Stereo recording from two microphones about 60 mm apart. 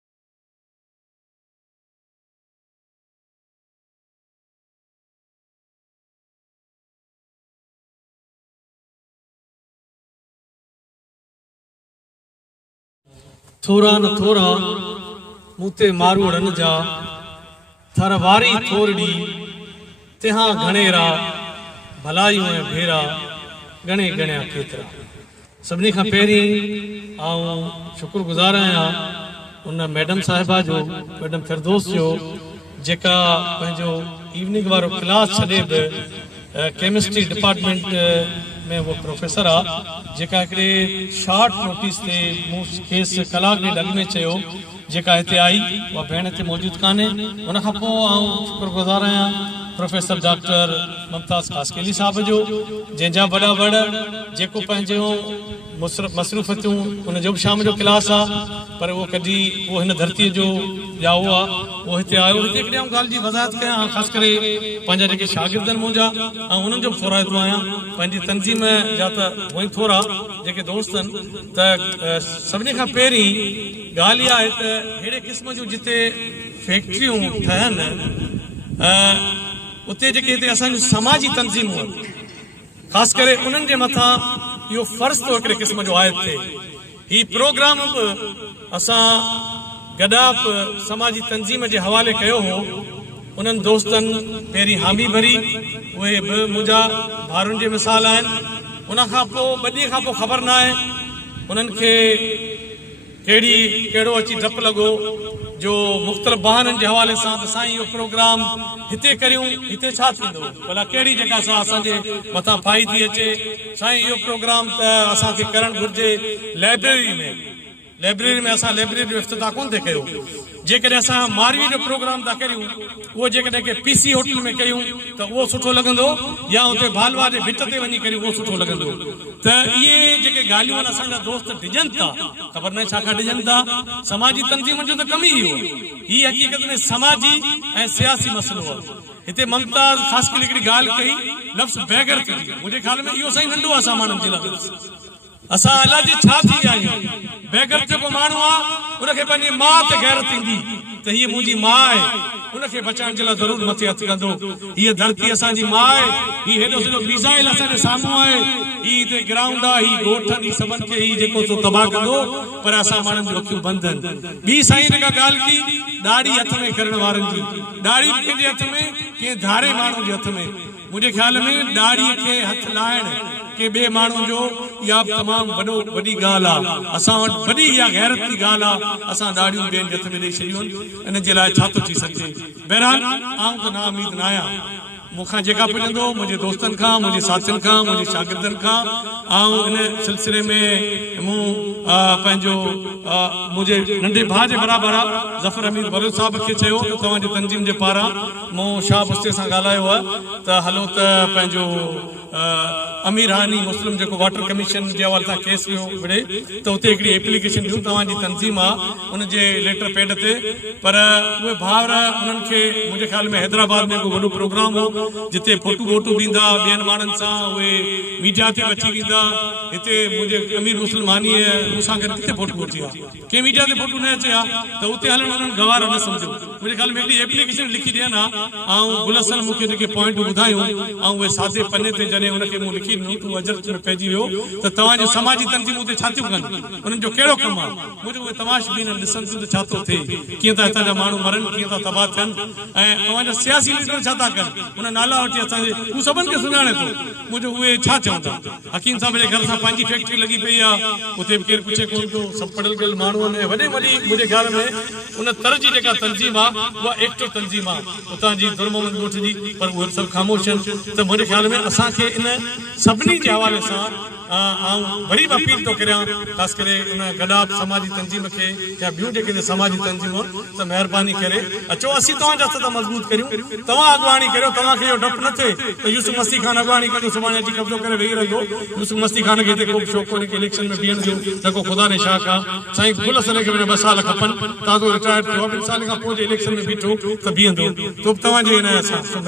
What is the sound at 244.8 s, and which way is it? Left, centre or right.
A man's voice, left.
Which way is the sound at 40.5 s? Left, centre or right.
Left.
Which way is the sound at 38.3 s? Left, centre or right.
Left.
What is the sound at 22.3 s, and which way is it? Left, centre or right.
A man's voice, centre.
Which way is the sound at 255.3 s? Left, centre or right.
Centre.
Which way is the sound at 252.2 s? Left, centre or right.
Left.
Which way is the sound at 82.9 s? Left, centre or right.
Left.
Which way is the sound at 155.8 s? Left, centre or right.
Left.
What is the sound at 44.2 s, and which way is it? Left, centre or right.
A man's voice, centre.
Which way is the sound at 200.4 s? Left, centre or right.
Left.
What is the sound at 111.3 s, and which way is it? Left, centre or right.
A man's voice, left.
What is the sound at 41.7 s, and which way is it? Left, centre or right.
A man's voice, left.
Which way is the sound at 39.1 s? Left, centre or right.
Centre.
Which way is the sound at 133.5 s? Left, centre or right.
Left.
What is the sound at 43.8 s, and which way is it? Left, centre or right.
A man's voice, centre.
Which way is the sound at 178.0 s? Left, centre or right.
Left.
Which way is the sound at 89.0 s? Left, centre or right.
Left.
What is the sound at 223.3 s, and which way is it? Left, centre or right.
A man's voice, left.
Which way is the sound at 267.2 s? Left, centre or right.
Left.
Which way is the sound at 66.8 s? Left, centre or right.
Left.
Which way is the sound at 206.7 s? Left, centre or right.
Left.